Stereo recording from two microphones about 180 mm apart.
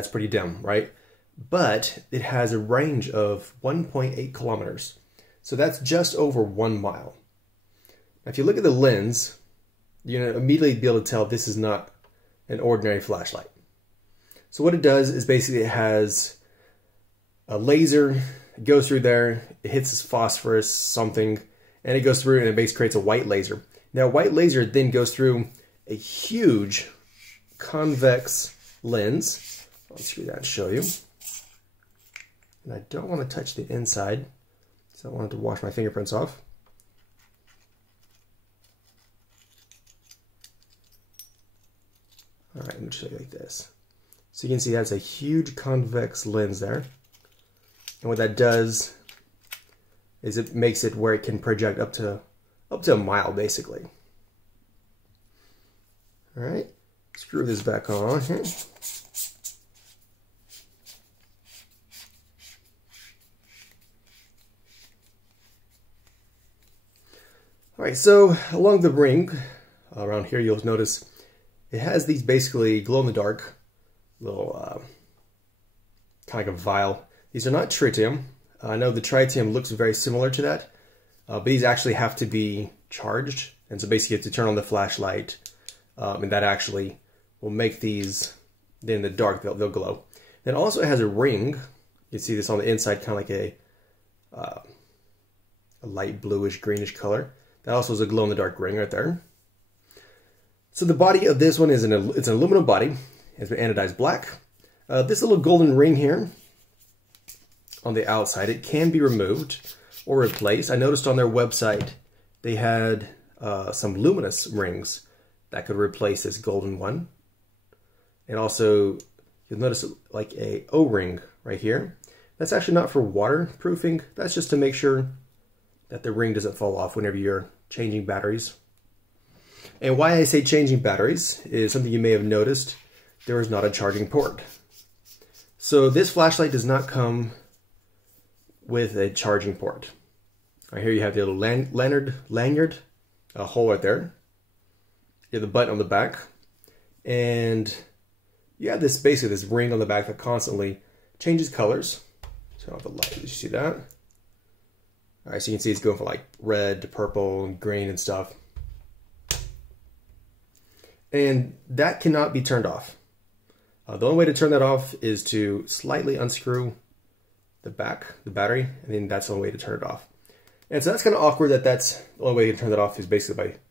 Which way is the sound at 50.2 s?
15° left (ahead or behind).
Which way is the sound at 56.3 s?
20° left (ahead or behind).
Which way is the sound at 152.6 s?
5° left (ahead or behind).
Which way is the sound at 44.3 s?
20° left (ahead or behind).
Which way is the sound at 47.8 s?
10° left (ahead or behind).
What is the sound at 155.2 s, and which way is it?
Speech, 20° left (ahead or behind).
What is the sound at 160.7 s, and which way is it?
Speech, 10° left (ahead or behind).